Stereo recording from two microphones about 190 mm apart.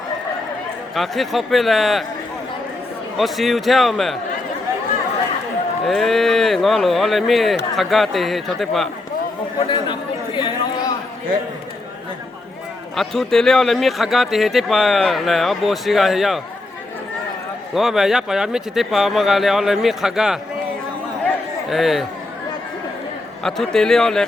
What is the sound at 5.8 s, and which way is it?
Speech, centre (ahead or behind).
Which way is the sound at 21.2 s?
5° left (ahead or behind).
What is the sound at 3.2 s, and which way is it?
Speech, centre (ahead or behind).